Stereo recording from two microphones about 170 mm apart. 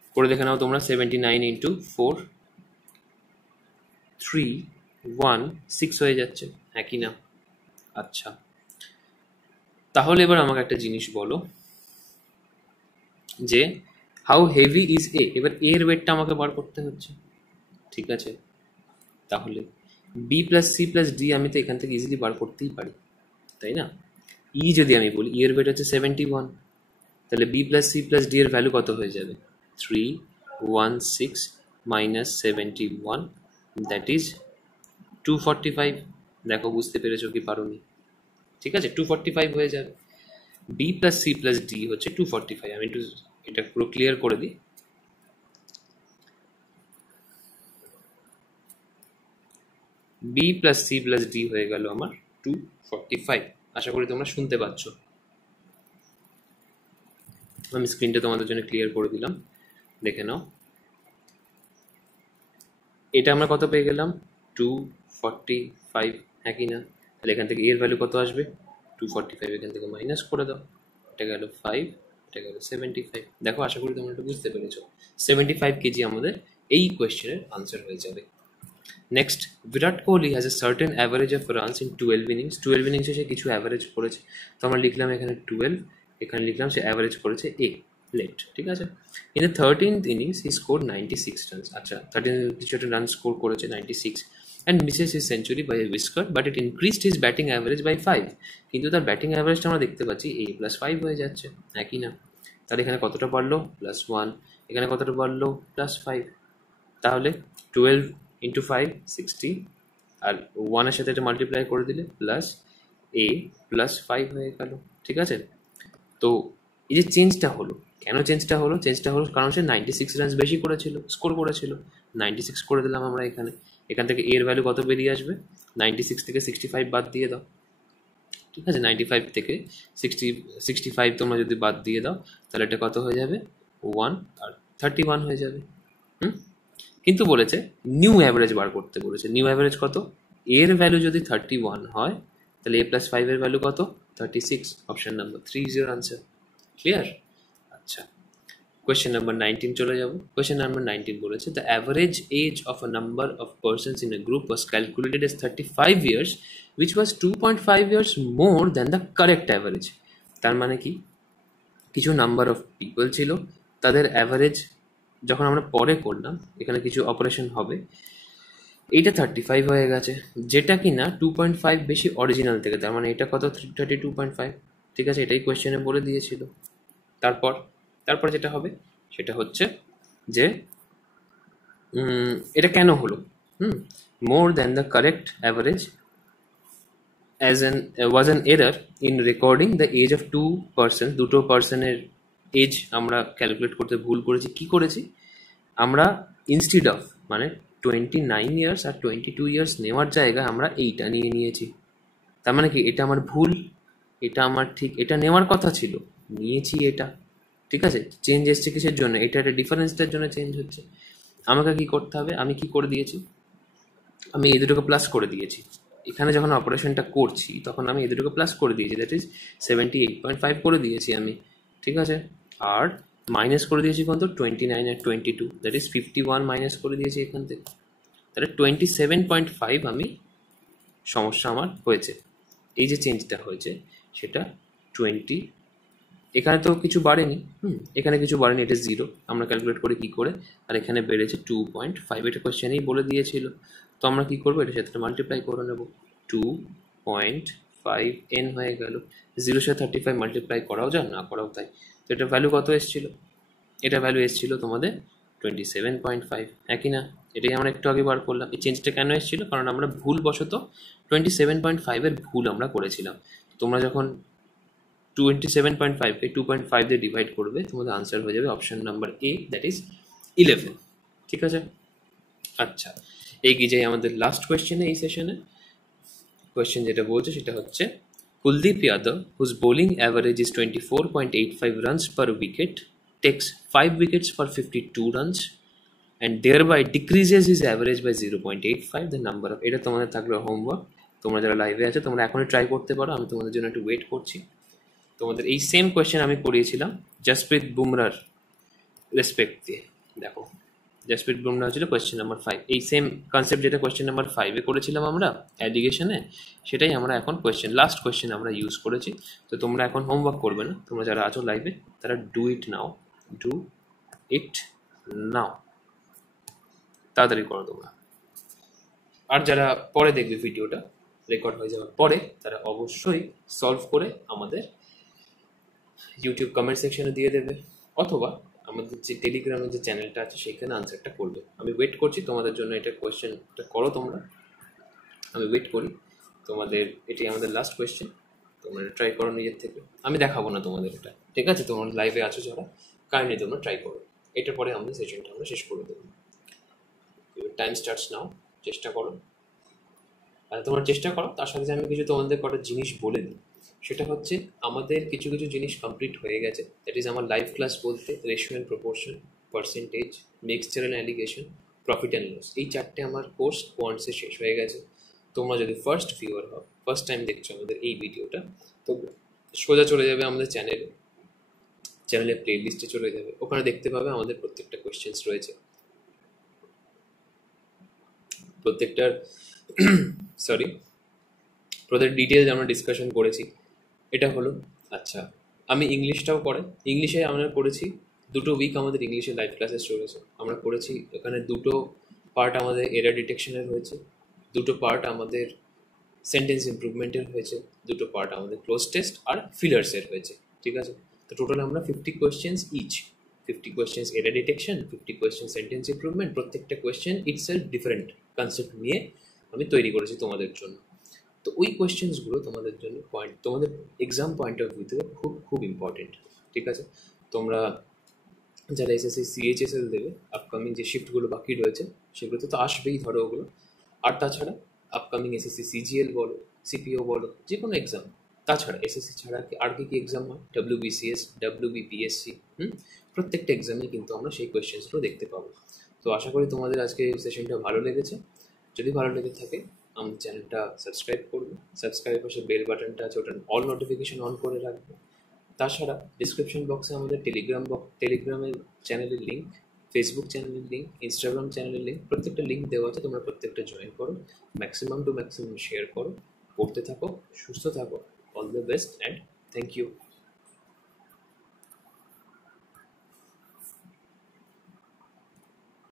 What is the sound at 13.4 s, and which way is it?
Speech, 5° left (ahead or behind).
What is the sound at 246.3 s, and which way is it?
Speech, 15° left (ahead or behind).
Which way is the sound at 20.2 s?
10° left (ahead or behind).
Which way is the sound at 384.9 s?
Centre (ahead or behind).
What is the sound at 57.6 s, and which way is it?
Speech, 10° left (ahead or behind).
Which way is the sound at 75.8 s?
15° left (ahead or behind).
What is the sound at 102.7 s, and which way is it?
Speech, 15° left (ahead or behind).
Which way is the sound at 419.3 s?
Centre (ahead or behind).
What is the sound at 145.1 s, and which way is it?
Speech, centre (ahead or behind).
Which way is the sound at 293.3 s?
Centre (ahead or behind).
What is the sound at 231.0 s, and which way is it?
Speech, 15° left (ahead or behind).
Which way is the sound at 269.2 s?
15° right (ahead or behind).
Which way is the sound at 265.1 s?
5° left (ahead or behind).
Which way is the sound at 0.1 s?
Centre (ahead or behind).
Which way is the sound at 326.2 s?
15° right (ahead or behind).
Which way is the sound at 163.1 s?
15° left (ahead or behind).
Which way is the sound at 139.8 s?
15° left (ahead or behind).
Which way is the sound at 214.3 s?
20° left (ahead or behind).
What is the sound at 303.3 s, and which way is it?
Speech, 10° left (ahead or behind).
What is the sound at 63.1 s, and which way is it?
Speech, 10° left (ahead or behind).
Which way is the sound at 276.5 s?
10° right (ahead or behind).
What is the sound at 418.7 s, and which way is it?
Speech, 5° right (ahead or behind).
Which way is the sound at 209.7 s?
15° left (ahead or behind).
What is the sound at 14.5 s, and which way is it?
Speech, 20° left (ahead or behind).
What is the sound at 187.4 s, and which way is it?
Speech, 15° left (ahead or behind).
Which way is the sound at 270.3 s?
Centre (ahead or behind).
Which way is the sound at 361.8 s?
10° right (ahead or behind).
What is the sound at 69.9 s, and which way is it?
Speech, 5° left (ahead or behind).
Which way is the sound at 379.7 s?
5° right (ahead or behind).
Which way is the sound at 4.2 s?
15° left (ahead or behind).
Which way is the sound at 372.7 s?
5° right (ahead or behind).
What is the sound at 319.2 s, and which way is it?
Speech, 5° right (ahead or behind).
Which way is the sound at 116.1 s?
10° left (ahead or behind).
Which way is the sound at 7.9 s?
5° left (ahead or behind).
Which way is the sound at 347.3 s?
Centre (ahead or behind).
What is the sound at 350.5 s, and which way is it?
Speech, 5° right (ahead or behind).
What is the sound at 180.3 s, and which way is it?
Speech, 15° left (ahead or behind).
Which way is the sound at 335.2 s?
20° right (ahead or behind).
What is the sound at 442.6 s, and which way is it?
Speech, 5° right (ahead or behind).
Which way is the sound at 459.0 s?
5° right (ahead or behind).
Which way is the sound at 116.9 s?
15° left (ahead or behind).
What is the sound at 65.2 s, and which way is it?
Speech, 10° left (ahead or behind).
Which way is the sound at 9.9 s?
Centre (ahead or behind).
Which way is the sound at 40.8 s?
5° left (ahead or behind).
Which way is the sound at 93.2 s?
10° left (ahead or behind).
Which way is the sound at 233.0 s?
15° left (ahead or behind).